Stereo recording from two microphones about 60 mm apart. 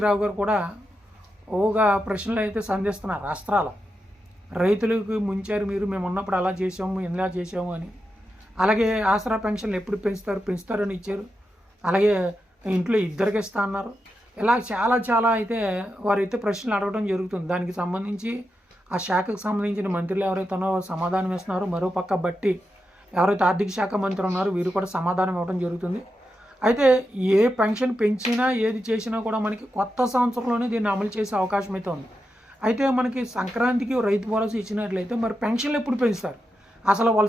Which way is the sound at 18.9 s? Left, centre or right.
Centre.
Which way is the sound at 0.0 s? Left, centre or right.
Centre.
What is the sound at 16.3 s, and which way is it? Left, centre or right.
Speech, centre.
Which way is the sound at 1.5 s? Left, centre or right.
Right.